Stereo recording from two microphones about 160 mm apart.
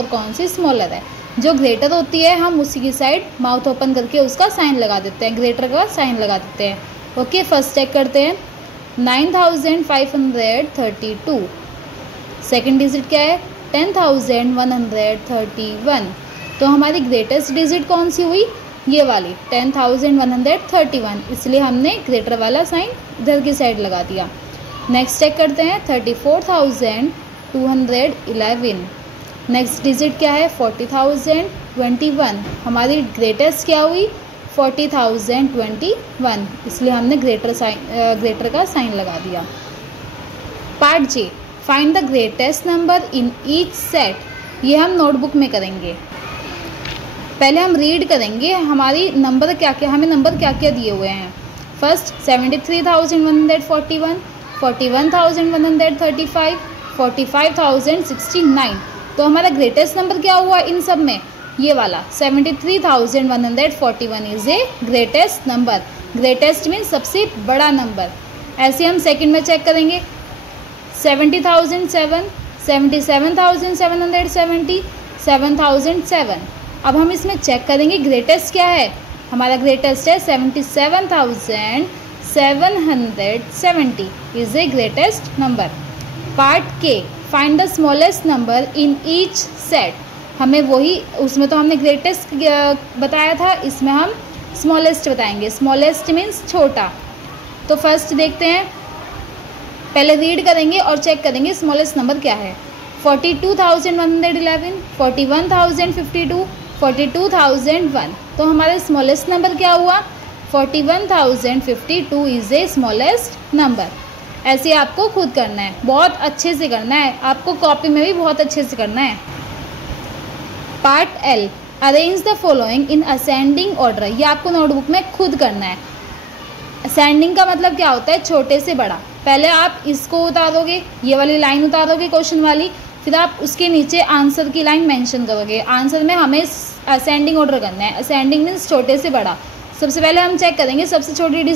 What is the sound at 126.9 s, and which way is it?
A woman's voice, 45° right (ahead or behind).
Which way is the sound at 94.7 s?
45° right (ahead or behind).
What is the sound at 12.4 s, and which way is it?
A woman's voice, 45° right (ahead or behind).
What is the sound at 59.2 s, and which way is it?
A woman's voice, 45° right (ahead or behind).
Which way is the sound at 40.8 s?
45° right (ahead or behind).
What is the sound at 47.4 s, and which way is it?
A woman's voice, 50° right (ahead or behind).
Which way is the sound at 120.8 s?
50° right (ahead or behind).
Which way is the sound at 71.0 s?
45° right (ahead or behind).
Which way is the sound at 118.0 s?
55° right (ahead or behind).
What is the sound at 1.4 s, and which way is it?
A woman's voice, 45° right (ahead or behind).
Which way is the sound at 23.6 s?
40° right (ahead or behind).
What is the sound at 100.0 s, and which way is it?
A woman's voice, 45° right (ahead or behind).